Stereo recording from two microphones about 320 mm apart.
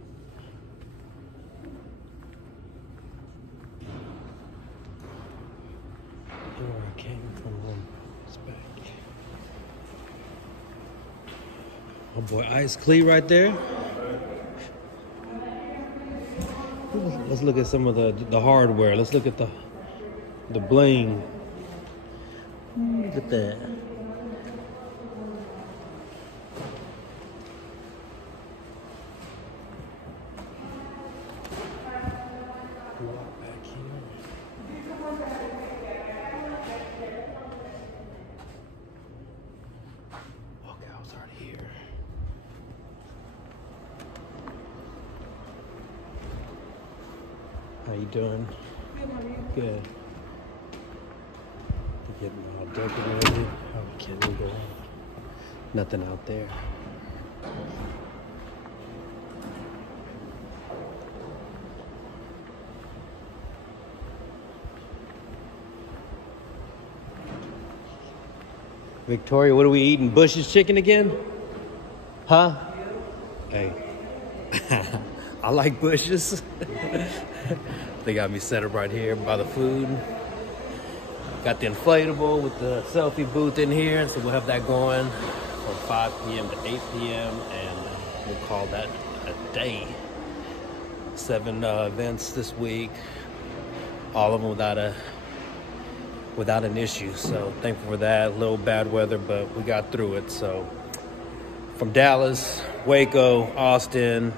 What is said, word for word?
Here I came from home. It's back. Oh boy, Ice Clee right there. Let's look at some of the the hardware. Let's look at the the bling. Look at that. Walk back here. Okay, I was already here. How you doing? Good. Getting all decorated. Oh, can't even go on. Nothing out there. Victoria, what are we eating? Bush's chicken again? Huh? Hey. I like Bush's. They got me set up right here by the food. Got the inflatable with the selfie booth in here, so we'll have that going from five P M to eight P M and we'll call that a day. Seven uh, events this week, all of them without a without an issue. So thankful for that. A little bad weather, but we got through it. So from Dallas, Waco, Austin,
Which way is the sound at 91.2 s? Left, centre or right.
Centre.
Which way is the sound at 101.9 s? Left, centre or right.
Centre.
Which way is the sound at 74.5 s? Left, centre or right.
Left.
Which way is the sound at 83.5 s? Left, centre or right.
Centre.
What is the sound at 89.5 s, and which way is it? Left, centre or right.
Speech, centre.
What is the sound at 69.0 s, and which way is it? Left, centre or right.
A man's voice, centre.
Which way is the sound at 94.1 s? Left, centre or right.
Centre.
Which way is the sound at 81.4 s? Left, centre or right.
Centre.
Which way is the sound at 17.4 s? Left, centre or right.
Centre.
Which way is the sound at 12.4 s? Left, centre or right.
Left.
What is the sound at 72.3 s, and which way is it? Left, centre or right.
A man's voice, centre.